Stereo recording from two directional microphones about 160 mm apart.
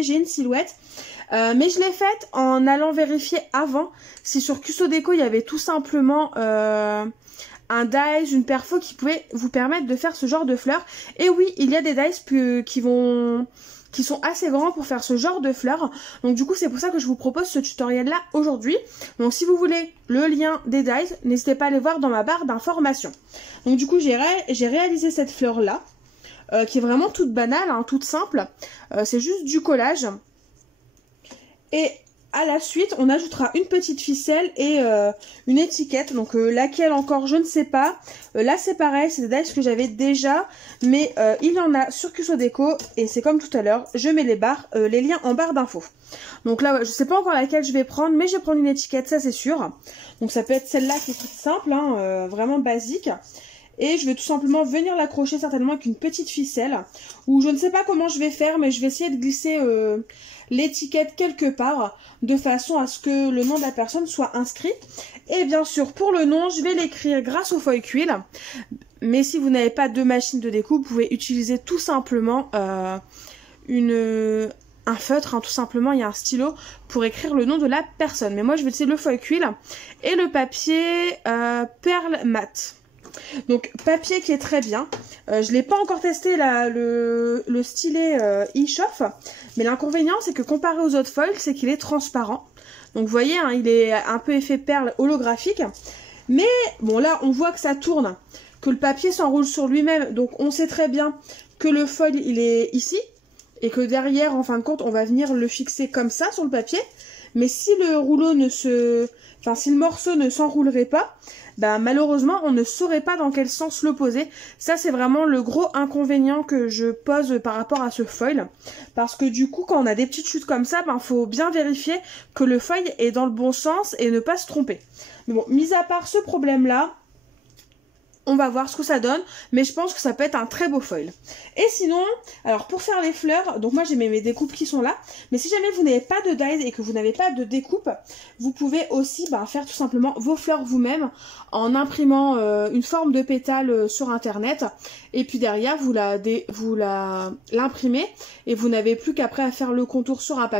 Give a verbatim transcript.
J'ai une silhouette, euh, mais je l'ai faite en allant vérifier avant si sur Cusso Déco il y avait tout simplement euh, un dies, une perfo qui pouvait vous permettre de faire ce genre de fleurs. Et oui, il y a des dies qui vont... qui sont assez grands pour faire ce genre de fleurs. Donc du coup c'est pour ça que je vous propose ce tutoriel là aujourd'hui. Donc si vous voulez le lien des dies, n'hésitez pas à aller voir dans ma barre d'informations. Donc du coup j'ai ré j'ai réalisé cette fleur là, euh, qui est vraiment toute banale, hein, toute simple. Euh, c'est juste du collage. Et à la suite on ajoutera une petite ficelle et euh, une étiquette. Donc euh, laquelle encore je ne sais pas. Euh, là c'est pareil, c'est des dies que j'avais déjà, mais euh, il y en a sur Cusso Déco et c'est comme tout à l'heure, je mets les barres, euh, les liens en barre d'infos. Donc là je sais pas encore laquelle je vais prendre, mais je vais prendre une étiquette, ça c'est sûr. Donc ça peut être celle-là qui est toute simple, hein, euh, vraiment basique. Et je vais tout simplement venir l'accrocher certainement avec une petite ficelle. Ou je ne sais pas comment je vais faire, mais je vais essayer de glisser euh, l'étiquette quelque part, de façon à ce que le nom de la personne soit inscrit. Et bien sûr pour le nom, je vais l'écrire grâce au feuille Quil. Mais si vous n'avez pas de machine de découpe, vous pouvez utiliser tout simplement euh, une... un feutre, hein, tout simplement, il y a un stylo pour écrire le nom de la personne. Mais moi je vais utiliser le feuille Quil et le papier euh, perle mat. Donc papier qui est très bien. Euh, je ne l'ai pas encore testé là, le, le stylet euh, il chauffe. Mais l'inconvénient c'est que comparé aux autres foils, c'est qu'il est transparent. Donc vous voyez, hein, il est un peu effet perle holographique. Mais bon là on voit que ça tourne, que le papier s'enroule sur lui-même. Donc on sait très bien que le foil il est ici. Et que derrière en fin de compte on va venir le fixer comme ça sur le papier. Mais si le rouleau ne se... Enfin si le morceau ne s'enroulerait pas, ben malheureusement on ne saurait pas dans quel sens le poser. Ça c'est vraiment le gros inconvénient que je pose par rapport à ce foil. Parce que du coup quand on a des petites chutes comme ça, ben faut bien vérifier que le foil est dans le bon sens et ne pas se tromper. Mais bon, mis à part ce problème là, on va voir ce que ça donne, mais je pense que ça peut être un très beau foil. Et sinon, alors pour faire les fleurs, donc moi j'ai mes, mes découpes qui sont là, mais si jamais vous n'avez pas de dies et que vous n'avez pas de découpe, vous pouvez aussi bah, faire tout simplement vos fleurs vous-même en imprimant euh, une forme de pétale euh, sur internet, et puis derrière vous la vous la l'imprimez et vous n'avez plus qu'après à faire le contour sur un papier.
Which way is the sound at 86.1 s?
20° left (ahead or behind).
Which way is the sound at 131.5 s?
50° left (ahead or behind).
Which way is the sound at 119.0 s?
35° left (ahead or behind).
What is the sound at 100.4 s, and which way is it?
Speech, 35° left (ahead or behind).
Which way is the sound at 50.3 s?
30° left (ahead or behind).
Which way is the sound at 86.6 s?
10° left (ahead or behind).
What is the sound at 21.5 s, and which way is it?
Speech, 25° left (ahead or behind).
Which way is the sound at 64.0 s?
55° left (ahead or behind).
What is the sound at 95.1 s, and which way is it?
Speech, 30° left (ahead or behind).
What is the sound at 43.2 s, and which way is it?
Speech, 10° left (ahead or behind).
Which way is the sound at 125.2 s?
40° left (ahead or behind).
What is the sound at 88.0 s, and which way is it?
Speech, 10° left (ahead or behind).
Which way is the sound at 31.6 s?
40° left (ahead or behind).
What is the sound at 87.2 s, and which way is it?
Speech, 35° left (ahead or behind).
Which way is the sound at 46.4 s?
15° left (ahead or behind).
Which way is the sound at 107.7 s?
35° left (ahead or behind).